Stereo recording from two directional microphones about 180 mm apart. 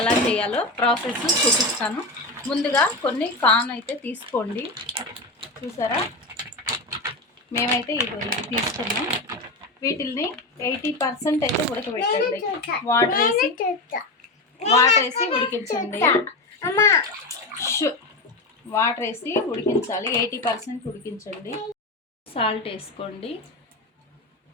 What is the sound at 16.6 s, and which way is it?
Bathtub, 15° left (ahead or behind).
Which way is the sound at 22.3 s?
30° left (ahead or behind).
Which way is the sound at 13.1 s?
50° left (ahead or behind).